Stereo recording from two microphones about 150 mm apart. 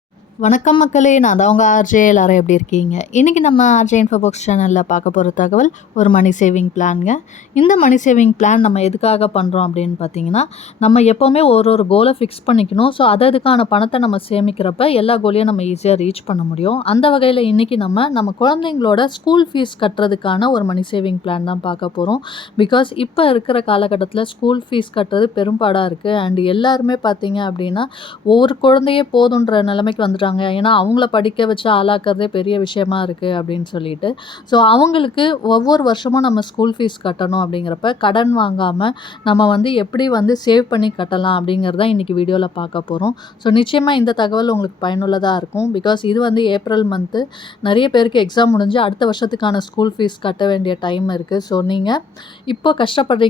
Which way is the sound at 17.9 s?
35° left (ahead or behind).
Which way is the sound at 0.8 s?
55° left (ahead or behind).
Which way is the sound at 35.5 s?
30° left (ahead or behind).